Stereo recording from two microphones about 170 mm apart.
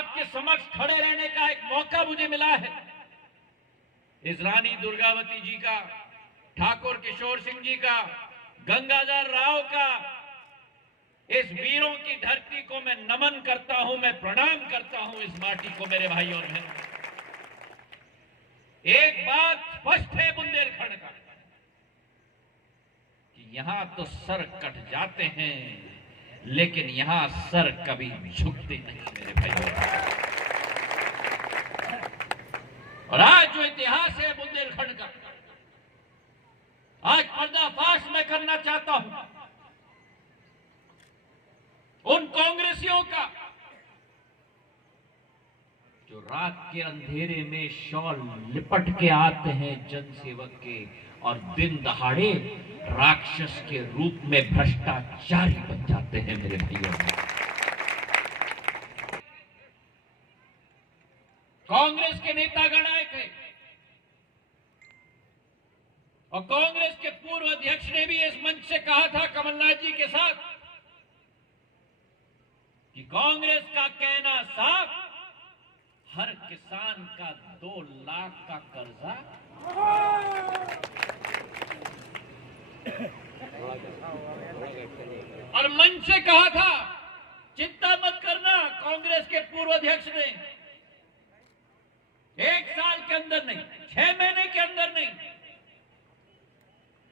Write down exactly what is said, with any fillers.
आपके समक्ष खड़े रहने का एक मौका मुझे मिला है। इस रानी दुर्गावती जी का, ठाकुर किशोर सिंह जी का, गंगाधर राव का, इस वीरों की धरती को मैं नमन करता हूं, मैं प्रणाम करता हूं इस माटी को मेरे भाई और बहन। एक बात स्पष्ट है बुंदेलखंड का कि यहां तो सर कट जाते हैं, लेकिन यहां सर कभी झुकते नहीं मेरे भाई। और आज जो इतिहास है बुंदेलखंड का, आज पर्दाफाश मैं करना चाहता हूं उन कांग्रेसियों का जो रात के अंधेरे में शॉल लिपट के आते हैं जनसेवक के, और दिन दहाड़े राक्षस के रूप में भ्रष्टाचारी बन जाते हैं मेरे भाइयों। कांग्रेस के नेतागण आए थे और कांग्रेस के पूर्व अध्यक्ष ने भी इस मंच से कहा था कमलनाथ जी के साथ कि कांग्रेस का कहना साफ, हर किसान का दो लाख का कर्जा और मंच से कहा था चिंता मत करना, कांग्रेस के पूर्व अध्यक्ष ने एक साल के अंदर नहीं, छह महीने के अंदर नहीं,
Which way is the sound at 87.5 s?
35° right (ahead or behind).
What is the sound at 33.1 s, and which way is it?
A man's voice, 35° right (ahead or behind).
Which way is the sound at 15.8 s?
45° right (ahead or behind).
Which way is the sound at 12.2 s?
35° right (ahead or behind).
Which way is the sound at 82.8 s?
50° right (ahead or behind).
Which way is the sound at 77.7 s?
35° right (ahead or behind).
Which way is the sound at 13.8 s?
60° right (ahead or behind).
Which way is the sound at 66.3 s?
35° right (ahead or behind).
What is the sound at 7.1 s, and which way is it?
A man's voice, 40° right (ahead or behind).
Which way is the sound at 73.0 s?
35° right (ahead or behind).